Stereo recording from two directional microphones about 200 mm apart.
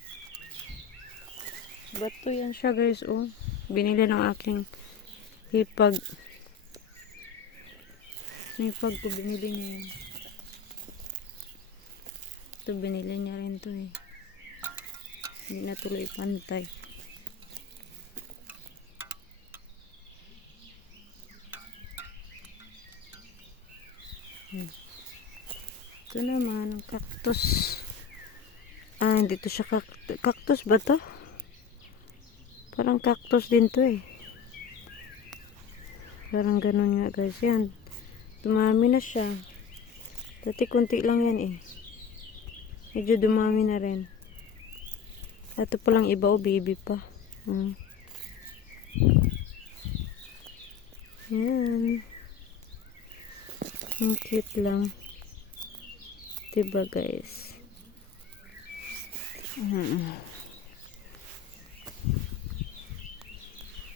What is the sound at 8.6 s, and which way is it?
Speech, 60° left (ahead or behind).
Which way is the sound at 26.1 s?
50° left (ahead or behind).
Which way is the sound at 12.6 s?
55° left (ahead or behind).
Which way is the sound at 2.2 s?
35° left (ahead or behind).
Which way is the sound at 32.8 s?
50° left (ahead or behind).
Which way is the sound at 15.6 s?
55° left (ahead or behind).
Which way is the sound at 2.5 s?
50° left (ahead or behind).